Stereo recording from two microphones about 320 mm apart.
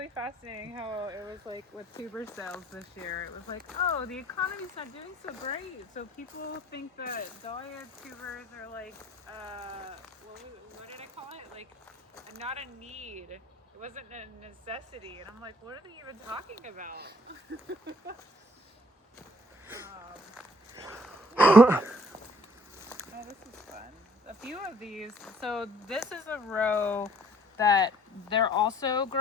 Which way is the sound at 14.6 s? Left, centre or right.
Centre.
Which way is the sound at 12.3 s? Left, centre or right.
Centre.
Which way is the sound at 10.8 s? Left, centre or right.
Centre.